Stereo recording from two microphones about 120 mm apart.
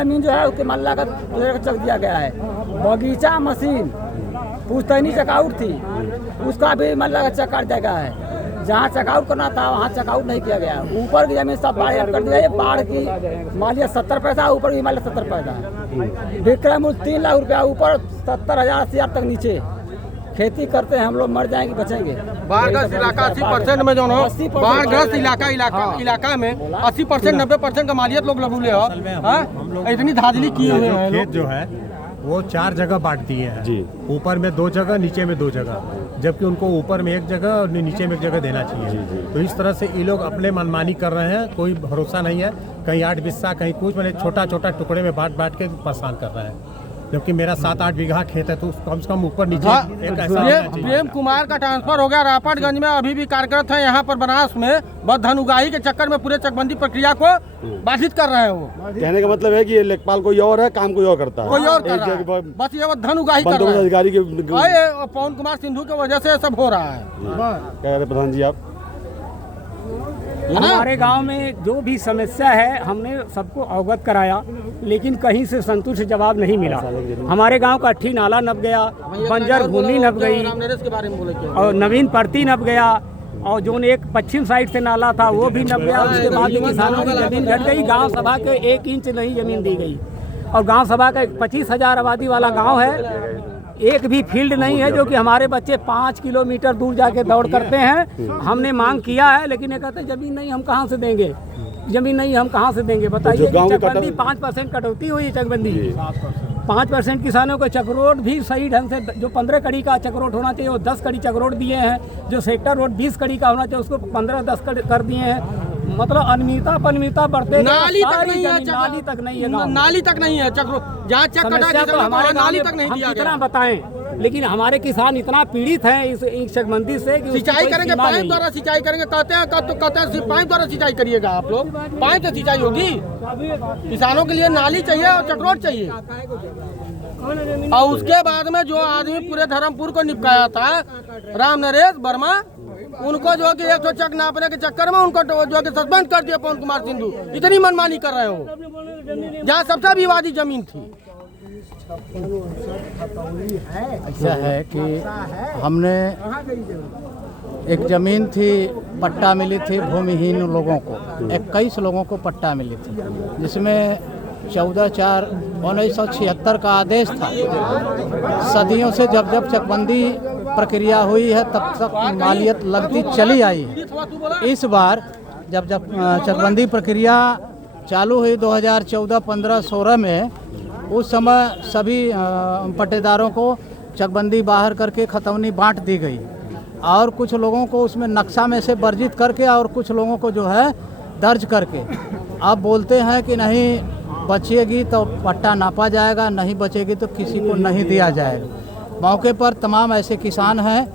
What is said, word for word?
जमीन जो है उसके मल्ला का चक दिया गया है। बगीचा मशीन पुश्तैनी चेकआउट थी, उसका भी मल्ला का चक काट दिया गया है। जहाँ चेकआउट करना था वहाँ चेकआउट नहीं किया गया। ऊपर की जमीन सब बाढ़ कर दिया है। बाढ़ की मालिया सत्तर पैसा, ऊपर की मालिया सत्तर पैसा। विक्रम तीन लाख रुपया ऊपर, सत्तर हजार अस्सी हजार तक नीचे। खेती करते हैं हम लोग, मर जाएंगे बचेंगे। बाढ़ग्रस्त इलाका अस्सी परसेंट में जो हो, बाढ़ग्रस्त इलाका इलाका इलाका में अस्सी परसेंट नब्बे परसेंट का मालियत लोग लगूले हो। इतनी धांधली की हुई है। खेत जो है वो चार जगह बांट दिए हैं जी, ऊपर में दो जगह, नीचे में दो जगह, जबकि उनको ऊपर में एक जगह और नीचे में एक जगह देना चाहिए जी, जी। तो इस तरह से ये लोग अपने मनमानी कर रहे हैं, कोई भरोसा नहीं है। कहीं आठ बिस्सा, कहीं कुछ, मैंने छोटा छोटा टुकड़े में बांट बांट के परेशान कर रहे हैं। जबकि मेरा सात आठ बीघा खेत है, तो कम से कम ऊपर नीचे एक ऐसा प्रेम कुमार का ट्रांसफर हो गया रापटगंज में, अभी भी कार्यरत है यहाँ पर बनास में। बस धन उगाही के चक्कर में पूरे चकबंदी प्रक्रिया को बाधित कर रहे हैं। वो कहने का मतलब है कि लेखपाल कोई और है, काम कोई और करता है, कोई और कर रहा है। बस ये वो धन उगाही कर रहा है अधिकारी के पवन कुमार सिंधु की वजह से सब हो रहा है। कह रहे प्रधान जी आप, हमारे गांव में जो भी समस्या है हमने सबको अवगत कराया, लेकिन कहीं से संतुष्ट जवाब नहीं मिला। हमारे गांव का अट्ठी नाला नप गया, बंजर भूमि नप गई और नवीन परती नप गया, और जो एक पश्चिम साइड से नाला था वो भी नप गया। उसके बाद किसानों की जमीन घट गई। गांव सभा के एक इंच नहीं जमीन दी गई, और गांव सभा का पच्चीस हजार आबादी वाला गाँव है। एक भी फील्ड नहीं है जो कि हमारे बच्चे पाँच किलोमीटर दूर जाके दौड़ करते हैं। हमने मांग किया है, लेकिन ये कहते हैं जमीन नहीं, हम कहाँ से देंगे, जमीन नहीं हम कहाँ से देंगे। बताइए, चकबंदी पाँच परसेंट कटौती हुई है। चकबंदी पाँच परसेंट किसानों को चक्रोड भी सही ढंग से, जो पंद्रह कड़ी का चक्रोड होना चाहिए वो दस कड़ी चक्रोड दिए हैं। जो सेक्टर रोड बीस कड़ी का होना चाहिए उसको पंद्रह दस कर दिए हैं। मतलब अनियमितता अनियमितता बढ़ते, नाली तक नहीं है, नाली तक नहीं है, नाली तक नहीं है। चक्रोड जहाँ चक कटा तो हमारे नाली तक नहीं दिया। कितना बताएं, लेकिन हमारे किसान इतना पीड़ित हैं इस चकबंदी से कि सिंचाई करेंगे, पाइप द्वारा सिंचाई करेंगे। कहते हैं तो कहते हैं पाइप द्वारा सिंचाई करिएगा आप लोग, पाइप से सिंचाई होगी। किसानों के लिए नाली चाहिए और चक्रोड चाहिए। और उसके बाद में जो आदमी पूरे धर्मपुर को निपटाया था, राम नरेश वर्मा, उनको जो कि एक सौ चक नापने के चक्कर में उनको जो कि सस्पेंड कर दिया पवन कुमार सिंधु। इतनी मनमानी कर रहे हो जहाँ सबसे विवादित जमीन थी। ऐसा है कि हमने एक जमीन थी, पट्टा मिली थी भूमिहीन लोगों को, इक्कीस लोगों को पट्टा मिली थी, जिसमें चौदह चार उन्नीस सौ छिहत्तर का आदेश था। सदियों से जब जब चकबंदी प्रक्रिया हुई है तब तक मालियत लगती चली आई है। इस बार जब जब चकबंदी प्रक्रिया चालू हुई दो हज़ार चौदह पंद्रह सोलह में, उस समय सभी पट्टेदारों को चकबंदी बाहर करके खतौनी बांट दी गई, और कुछ लोगों को उसमें नक्शा में से वर्जित करके, और कुछ लोगों को जो है दर्ज करके। अब बोलते हैं कि नहीं बचेगी तो पट्टा नापा जाएगा, नहीं बचेगी तो किसी को नहीं दिया जाएगा। मौके पर तमाम ऐसे किसान हैं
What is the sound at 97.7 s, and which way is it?
Speech, 20° left (ahead or behind).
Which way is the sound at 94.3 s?
15° left (ahead or behind).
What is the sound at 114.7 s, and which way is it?
A man's voice, 25° left (ahead or behind).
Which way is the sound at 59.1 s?
85° left.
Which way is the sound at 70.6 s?
35° left (ahead or behind).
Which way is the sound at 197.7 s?
20° left (ahead or behind).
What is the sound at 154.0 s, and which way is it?
Speech, 25° left (ahead or behind).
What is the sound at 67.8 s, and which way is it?
Speech, 60° left (ahead or behind).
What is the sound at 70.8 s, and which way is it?
Speech, 25° left (ahead or behind).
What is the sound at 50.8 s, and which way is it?
Speech, 25° left (ahead or behind).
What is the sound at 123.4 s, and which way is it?
Speech, 30° left (ahead or behind).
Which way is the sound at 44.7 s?
40° left (ahead or behind).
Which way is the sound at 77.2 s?
25° left (ahead or behind).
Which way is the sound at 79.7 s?
20° left (ahead or behind).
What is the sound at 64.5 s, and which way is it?
Speech, 20° left (ahead or behind).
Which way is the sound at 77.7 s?
40° left (ahead or behind).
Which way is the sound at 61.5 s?
25° left (ahead or behind).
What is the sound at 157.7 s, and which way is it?
A man's voice, 30° left (ahead or behind).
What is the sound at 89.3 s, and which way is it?
Speech, 30° left (ahead or behind).